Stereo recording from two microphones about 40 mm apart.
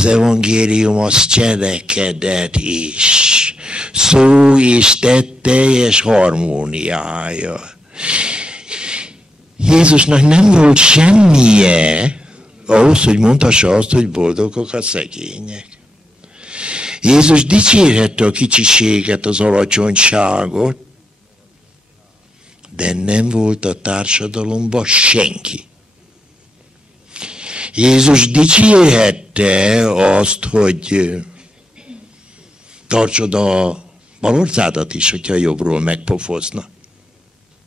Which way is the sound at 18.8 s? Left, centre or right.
Right.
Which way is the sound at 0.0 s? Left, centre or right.
Centre.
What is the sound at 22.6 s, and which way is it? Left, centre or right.
A man's voice, right.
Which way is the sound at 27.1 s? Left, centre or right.
Right.